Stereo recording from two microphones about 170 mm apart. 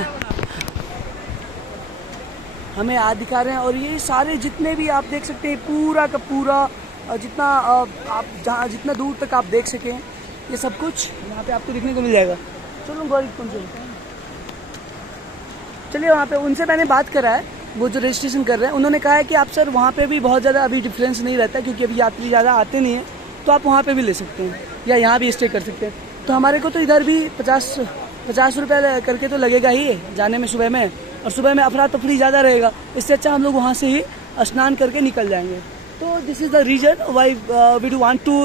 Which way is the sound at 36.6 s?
45° right (ahead or behind).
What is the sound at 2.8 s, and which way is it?
Speech, 30° right (ahead or behind).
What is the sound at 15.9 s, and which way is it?
Speech, 10° right (ahead or behind).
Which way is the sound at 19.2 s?
25° right (ahead or behind).